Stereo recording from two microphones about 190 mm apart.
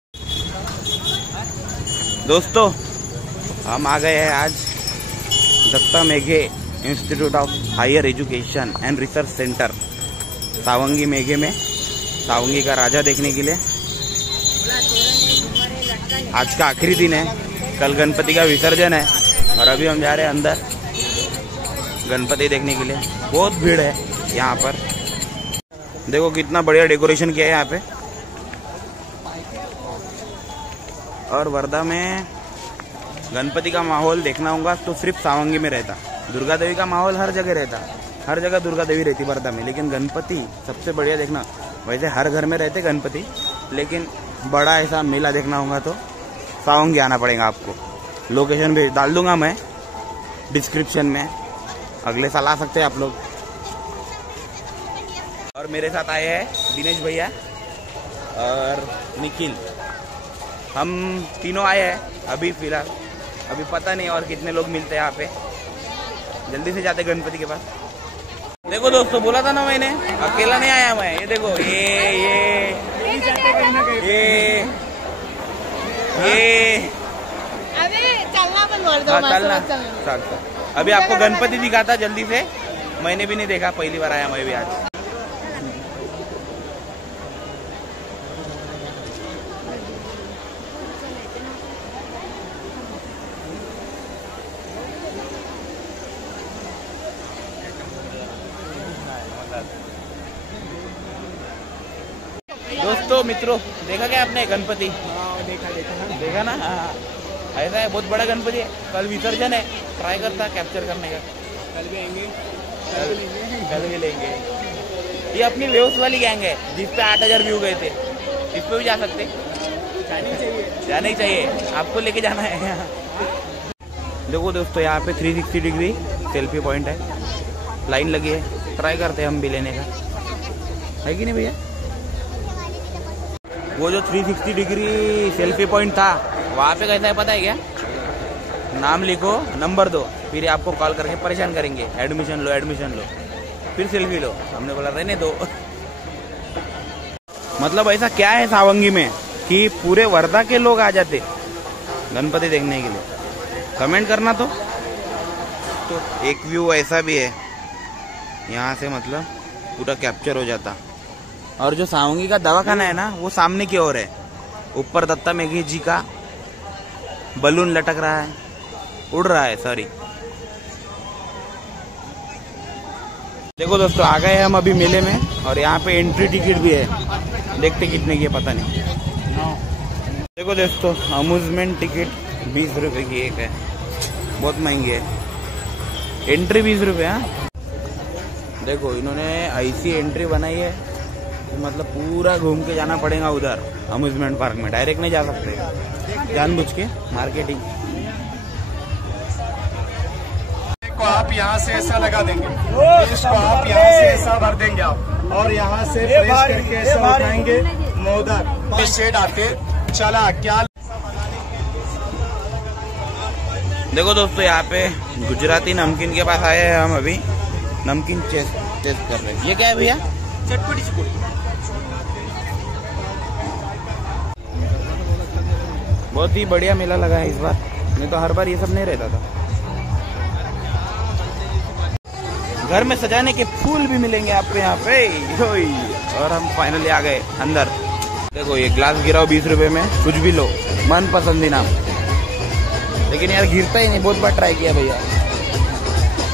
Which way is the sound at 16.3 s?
5° right (ahead or behind).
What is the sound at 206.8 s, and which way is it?
Speech, 20° right (ahead or behind).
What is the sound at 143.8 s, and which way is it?
A man's voice, 10° right (ahead or behind).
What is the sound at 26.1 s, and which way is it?
A man's voice, 5° right (ahead or behind).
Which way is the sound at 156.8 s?
Centre (ahead or behind).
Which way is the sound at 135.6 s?
15° right (ahead or behind).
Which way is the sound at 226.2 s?
15° right (ahead or behind).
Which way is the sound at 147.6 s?
10° right (ahead or behind).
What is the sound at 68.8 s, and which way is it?
Speech, 15° right (ahead or behind).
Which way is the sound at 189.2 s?
10° right (ahead or behind).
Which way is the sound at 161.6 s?
25° right (ahead or behind).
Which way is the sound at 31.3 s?
15° right (ahead or behind).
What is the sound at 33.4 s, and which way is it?
A man's voice, 5° right (ahead or behind).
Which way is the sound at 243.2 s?
10° right (ahead or behind).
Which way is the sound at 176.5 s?
20° right (ahead or behind).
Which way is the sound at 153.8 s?
5° right (ahead or behind).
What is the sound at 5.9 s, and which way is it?
Speech, 10° right (ahead or behind).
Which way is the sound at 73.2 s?
40° right (ahead or behind).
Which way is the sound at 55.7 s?
5° right (ahead or behind).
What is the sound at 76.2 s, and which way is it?
Speech, centre (ahead or behind).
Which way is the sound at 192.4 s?
15° right (ahead or behind).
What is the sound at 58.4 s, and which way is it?
A man's voice, 20° right (ahead or behind).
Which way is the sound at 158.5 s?
5° right (ahead or behind).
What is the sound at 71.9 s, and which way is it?
Speech, 45° right (ahead or behind).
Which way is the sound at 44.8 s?
20° right (ahead or behind).